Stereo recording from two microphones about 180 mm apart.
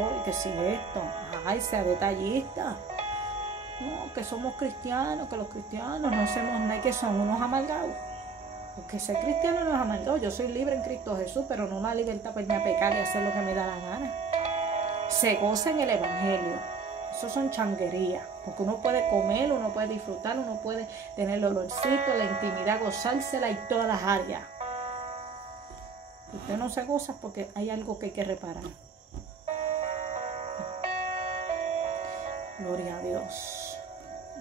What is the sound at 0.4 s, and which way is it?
Speech, 35° right (ahead or behind).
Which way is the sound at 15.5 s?
20° right (ahead or behind).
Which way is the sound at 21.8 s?
40° right (ahead or behind).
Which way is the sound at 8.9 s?
15° right (ahead or behind).